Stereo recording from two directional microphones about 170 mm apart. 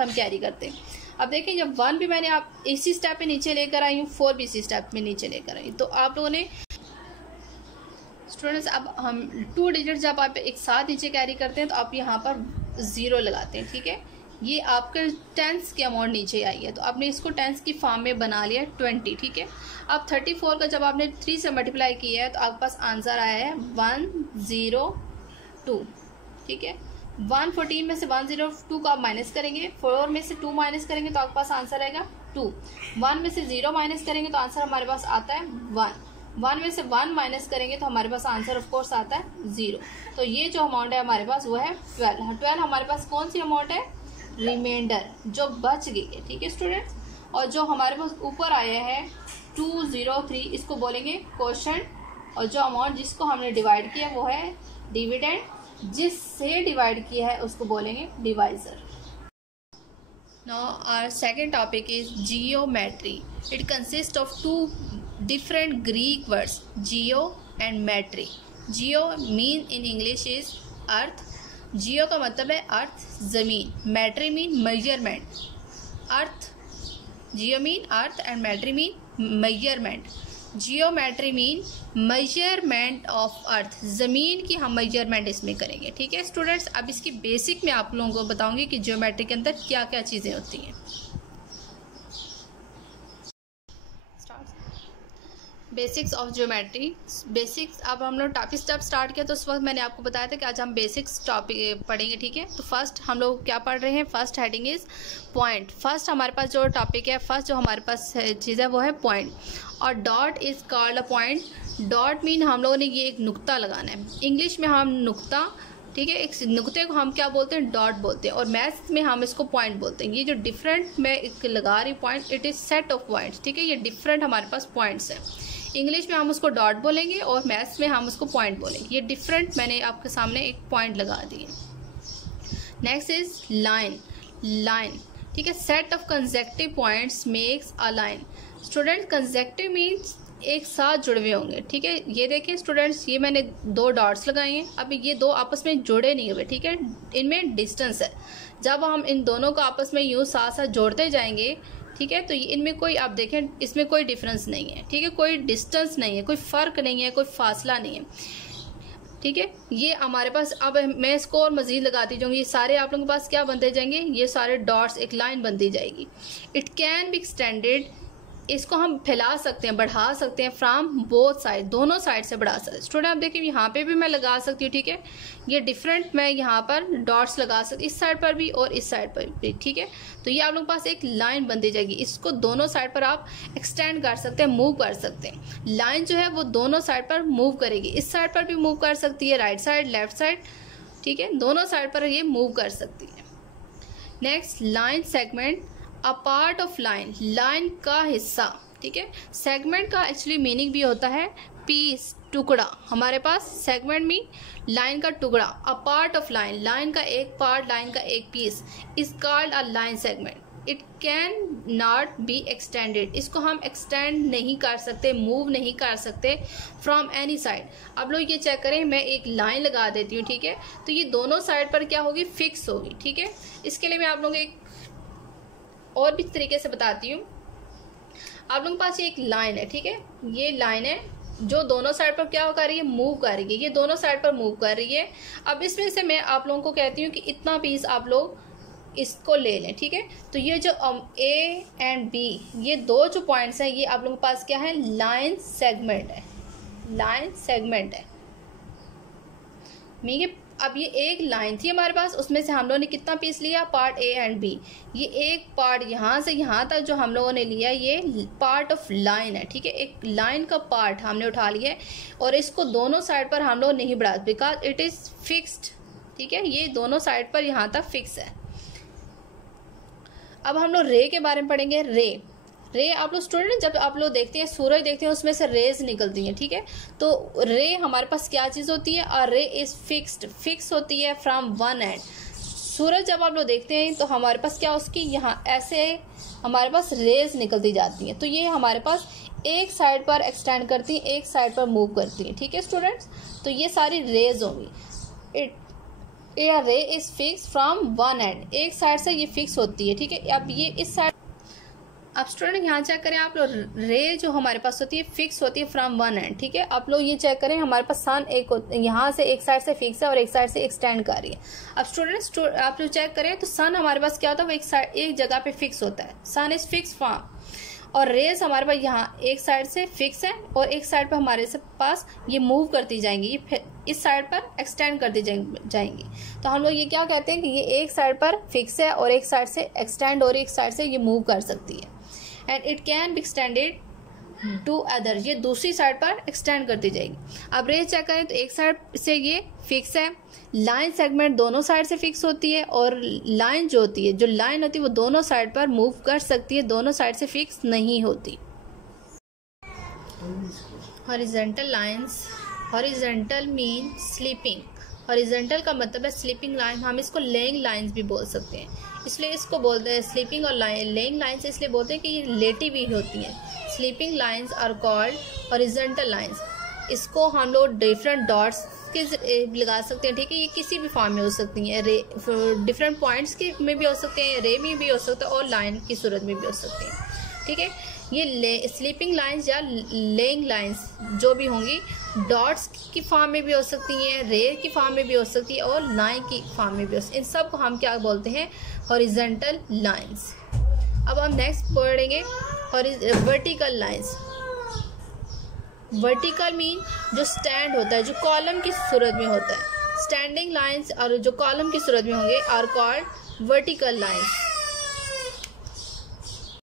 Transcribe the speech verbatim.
हम कैरी करते हैं। अब देखिए जब वन भी मैंने आप इसी स्टेप पे नीचे लेकर आई हूँ, फोर भी इसी स्टेप में नीचे लेकर आई, तो आप लोगों ने स्टूडेंट्स अब हम टू डिजिट जब आप एक साथ नीचे कैरी करते हैं तो आप यहाँ पर ज़ीरो लगाते हैं, ठीक है। ये आपका टेंस के अमाउंट नीचे आई है, तो आपने इसको टेंस की फॉर्म में बना लिया ट्वेंटी, ठीक है। अब थर्टी फोर का जब आपने थ्री से मल्टीप्लाई किया है तो आपके पास आंसर आया है वन ज़ीरो टू, ठीक है। वन फोर्टीन में से वन ज़ीरो टू का आप माइनस करेंगे, फोर में से टू माइनस करेंगे तो आपके पास आंसर आएगा टू, वन में से ज़ीरो माइनस करेंगे तो आंसर हमारे पास आता है वन, वन में से वन माइनस करेंगे तो हमारे पास आंसर ऑफ कोर्स आता है ज़ीरो। तो ये जो अमाउंट है हमारे पास वो है ट्वेल्व। ट्वेल्व हमारे पास कौन सी अमाउंट है, रिमाइंडर जो बच गई है, ठीक है स्टूडेंट्स। और जो हमारे पास ऊपर आया है टू ज़ीरो थ्री, इसको बोलेंगे क्वोशंट, और जो अमाउंट जिसको हमने डिवाइड किया वो है डिविडेंड, जिससे डिवाइड किया है उसको बोलेंगे divisor. Now our second topic is geometry. It consist of to different Greek words, geo and metry. Geo mean in English is earth. Geo का मतलब है अर्थ, ज़मीन। metry mean measurement. Earth, geo mean earth and metry mean measurement. Geometry mean measurement of earth. ज़मीन की हम measurement इसमें करेंगे, ठीक है स्टूडेंट्स। अब इसकी बेसिक में आप लोगों को बताऊंगी कि जियोमेट्री के अंदर क्या क्या चीज़ें होती हैं। Basics of geometry. बेसिक्स अब हम लोग टॉपिक स्टेप स्टार्ट किया तो उस वक्त मैंने आपको बताया था कि आज हम बेसिक्स टॉपिक पढ़ेंगे, ठीक है। तो फर्स्ट हम लोग क्या पढ़ रहे हैं, first heading is point. First हमारे पास जो टॉपिक है, फर्स्ट जो हमारे पास चीज़ है वो है पॉइंट। और dot is called a point. Dot mean हम लोगों ने ये एक नुक्ता लगाना है, इंग्लिश में हम नुक्ता, ठीक है, एक नुक्ते को हम क्या बोलते हैं, डॉट बोलते हैं, और मैथ्स में हम इसको पॉइंट बोलते हैं। ये जो डिफरेंट मैं एक लगा रही point, it is set of points, ठीक है। ये डिफरेंट हमारे पास पॉइंट्स हैं। इंग्लिश में हम उसको डॉट बोलेंगे और मैथ्स में हम उसको पॉइंट बोलेंगे। ये डिफरेंट मैंने आपके सामने एक पॉइंट लगा दिए। Next is line. लाइन, ठीक है, set of consecutive points makes a line. Student consecutive means एक साथ जुड़े हुए होंगे, ठीक है। ये देखें स्टूडेंट्स, ये मैंने दो डॉट्स लगाए हैं, अब ये दो आपस में जुड़े नहीं हुए, ठीक है, इनमें डिस्टेंस है। जब हम इन दोनों को आपस में यूँ साथ साथ जोड़ते जाएंगे, ठीक है, तो इनमें कोई आप देखें इसमें कोई डिफरेंस नहीं है, ठीक है, कोई डिस्टेंस नहीं है, कोई फ़र्क नहीं है, कोई फासला नहीं है, ठीक है। ये हमारे पास, अब मैं इसको और मज़ीद लगाती जाऊँगी, ये सारे आप लोगों के पास क्या बनते जाएंगे, ये सारे डॉट्स एक लाइन बनती जाएगी। इट कैन बी एक्सटेंडेड, इसको हम फैला सकते हैं, बढ़ा सकते हैं, फ्रॉम बोथ साइड, दोनों साइड से बढ़ा सकते हैं। स्टूडेंट आप देखिए यहाँ पे भी मैं लगा सकती हूँ, ठीक है, ये डिफरेंट मैं यहाँ पर डॉट्स लगा सकती, इस साइड पर भी और इस साइड पर भी, ठीक है। तो ये आप लोगों के पास एक लाइन बनती जाएगी, इसको दोनों साइड पर आप एक्सटेंड कर सकते हैं, मूव कर सकते हैं। लाइन जो है वो दोनों साइड पर मूव करेगी, इस साइड पर भी मूव कर सकती है, राइट साइड, लेफ्ट साइड, ठीक है, दोनों साइड पर ये मूव कर सकती है। Next, line segment, a part of line, line का हिस्सा, ठीक है। सेगमेंट का एक्चुअली मीनिंग भी होता है पीस, टुकड़ा। हमारे पास सेगमेंट में लाइन का टुकड़ा, a part of line, line का एक पार्ट, लाइन का एक piece is called a line segment. It can not be extended, इसको हम एक्सटेंड नहीं कर सकते, मूव नहीं कर सकते, फ्रॉम एनी साइड। अब लोग ये चेक करें, मैं एक लाइन लगा देती हूँ, ठीक है। तो ये दोनों साइड पर क्या होगी, फिक्स होगी, ठीक है। इसके लिए मैं आप लोगों को एक और भी तरीके से बताती हूँ। आप लोगों के पास ये एक लाइन है, ठीक है, ये लाइन है जो दोनों साइड पर क्या कर रही है, मूव कर रही है, ये दोनों साइड पर मूव कर रही है। अब इसमें से मैं आप लोगों को कहती हूँ कि इतना पीस आप लोग इसको ले लें, ठीक है। तो ये जो ए एंड बी, ये दो जो पॉइंट्स हैं, ये आप लोगों के पास क्या है, लाइन सेगमेंट है, लाइन सेगमेंट है। मीन अब ये एक लाइन थी हमारे पास, उसमें से हम लोगों ने कितना पीस लिया, पार्ट ए एंड बी। ये एक पार्ट यहाँ से यहाँ तक जो हम लोगों ने लिया, ये पार्ट ऑफ लाइन है, ठीक है। एक लाइन का पार्ट हमने उठा लिया है और इसको दोनों साइड पर हम लोग नहीं बढ़ा, बिकॉज इट इज़ फिक्स्ड, ठीक है। ये दोनों साइड पर यहाँ तक फिक्स है। अब हम लोग रे के बारे में पढ़ेंगे। रे रे आप लोग स्टूडेंट जब आप लोग देखते हैं सूरज देखते हैं, उसमें से रेज निकलती हैं, ठीक है। तो रे हमारे पास क्या चीज़ होती है, और रे इज फिक्स्ड, फिक्स होती है फ्रॉम वन एंड। सूरज जब आप लोग देखते हैं तो हमारे पास क्या, उसकी यहाँ ऐसे हमारे पास रेज निकलती जाती हैं। तो ये हमारे पास एक साइड पर एक्सटेंड करती हैं, एक साइड पर मूव करती हैं, ठीक है स्टूडेंट्स। तो ये सारी रेज होंगी। इट ए रे is fix from one and, एक साइड से ये फिक्स होती है, ठीक है। अब ये इस साइड, अब स्टूडेंट यहाँ चेक करें आप लोग, रे जो हमारे पास होती है फिक्स होती है फ्रॉम वन एंड, ठीक है। आप लोग ये चेक करें, हमारे पास सन एक यहाँ से एक साइड से फिक्स है और एक साइड से एक्सटेंड कर रही है। अब स्टूडेंट्स आप लोग चेक करें तो सन हमारे पास क्या होता है, वो एक साइड एक जगह पे फिक्स होता है, सन इज फिक्स फ्रॉम, और रेस हमारे पास यहाँ एक साइड से फिक्स है और एक साइड पर हमारे पास ये मूव करती जाएंगी, ये इस साइड पर एक्सटेंड करती जाएंगी। तो हम लोग ये क्या कहते हैं कि ये एक साइड पर फिक्स है और एक साइड से एक्सटेंड और एक साइड से ये मूव कर सकती है। And it can be extended to other, ये दूसरी साइड पर एक्सटेंड करती जाएगी। अब रेस चेक करें तो एक साइड से ये फिक्स है, लाइन सेगमेंट दोनों साइड से फिक्स होती है, और लाइन जो होती है, जो लाइन होती है वो दोनों साइड पर मूव कर सकती है, दोनों साइड से फिक्स नहीं होती। Horizontal lines, horizontal mean sleeping, horizontal का मतलब है स्लीपिंग लाइन, हम इसको लेइंग लाइंस भी बोल सकते हैं, इसलिए इसको बोलते हैं स्लीपिंग और लेइंग लाइंस, इसलिए बोलते हैं कि ये लेटी हुई होती हैं। Sleeping lines are called horizontal lines. इसको हम लोग डिफरेंट डॉट्स के लगा सकते हैं, ठीक है। ये किसी भी फॉर्म में हो सकती हैं, रे डिफरेंट पॉइंट्स के में भी हो सकते हैं, रे में भी हो सकता है और लाइन की सूरत में भी हो सकते हैं, ठीक है। ये स्लीपिंग लाइंस या लेइंग लाइंस जो भी होंगी, डॉट्स की फॉर्म में भी हो सकती हैं, रे की फॉर्म में भी हो सकती है और लाइन की फॉर्म में भी हो सकती है। इन सब को हम क्या बोलते हैं, हॉरिजॉन्टल लाइंस। अब हम नेक्स्ट पढ़ेंगे वर्टिकल लाइंस। वर्टिकल मीन जो स्टैंड होता है, जो कॉलम की सूरत में होता है। स्टैंडिंग लाइंस और जो कॉलम की सूरत में होंगे आर कॉल्ड वर्टिकल लाइंस।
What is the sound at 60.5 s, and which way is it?
A woman's voice, 50° right (ahead or behind).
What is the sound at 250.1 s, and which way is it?
A woman's voice, 50° right (ahead or behind).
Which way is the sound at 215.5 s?
65° right (ahead or behind).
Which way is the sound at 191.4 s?
55° right (ahead or behind).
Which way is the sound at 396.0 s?
45° right (ahead or behind).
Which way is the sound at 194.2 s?
55° right (ahead or behind).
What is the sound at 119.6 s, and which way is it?
A woman's voice, 55° right (ahead or behind).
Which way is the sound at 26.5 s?
45° right (ahead or behind).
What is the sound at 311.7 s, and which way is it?
A woman's voice, 50° right (ahead or behind).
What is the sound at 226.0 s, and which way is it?
A woman's voice, 55° right (ahead or behind).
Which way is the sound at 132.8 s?
60° right (ahead or behind).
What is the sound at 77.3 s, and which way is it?
A woman's voice, 50° right (ahead or behind).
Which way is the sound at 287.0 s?
30° right (ahead or behind).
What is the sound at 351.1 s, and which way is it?
A woman's voice, 50° right (ahead or behind).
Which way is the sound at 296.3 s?
25° right (ahead or behind).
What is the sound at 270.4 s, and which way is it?
A woman's voice, 50° right (ahead or behind).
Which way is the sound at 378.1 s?
50° right (ahead or behind).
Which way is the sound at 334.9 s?
40° right (ahead or behind).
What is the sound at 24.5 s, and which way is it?
Speech, 45° right (ahead or behind).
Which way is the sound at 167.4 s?
65° right (ahead or behind).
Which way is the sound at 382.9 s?
50° right (ahead or behind).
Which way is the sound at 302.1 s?
60° right (ahead or behind).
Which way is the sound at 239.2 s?
50° right (ahead or behind).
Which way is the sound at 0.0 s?
50° right (ahead or behind).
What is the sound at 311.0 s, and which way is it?
A woman's voice, 30° right (ahead or behind).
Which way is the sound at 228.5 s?
55° right (ahead or behind).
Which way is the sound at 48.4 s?
35° right (ahead or behind).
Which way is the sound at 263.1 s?
50° right (ahead or behind).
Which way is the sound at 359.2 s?
45° right (ahead or behind).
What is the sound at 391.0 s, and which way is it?
A woman's voice, 50° right (ahead or behind).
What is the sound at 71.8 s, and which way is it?
A woman's voice, 45° right (ahead or behind).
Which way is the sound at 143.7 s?
60° right (ahead or behind).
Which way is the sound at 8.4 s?
55° right (ahead or behind).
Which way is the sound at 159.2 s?
65° right (ahead or behind).